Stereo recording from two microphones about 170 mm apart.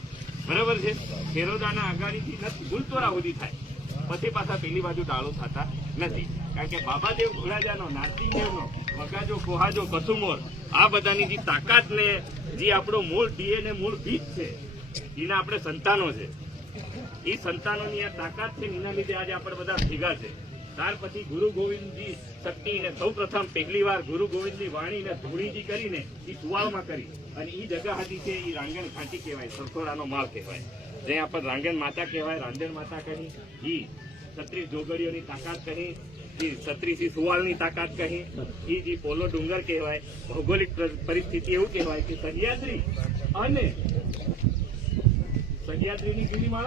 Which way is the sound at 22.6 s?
15° right (ahead or behind).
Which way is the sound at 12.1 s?
15° right (ahead or behind).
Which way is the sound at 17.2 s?
5° right (ahead or behind).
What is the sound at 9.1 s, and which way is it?
A man's voice, 5° right (ahead or behind).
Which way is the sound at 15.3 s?
10° right (ahead or behind).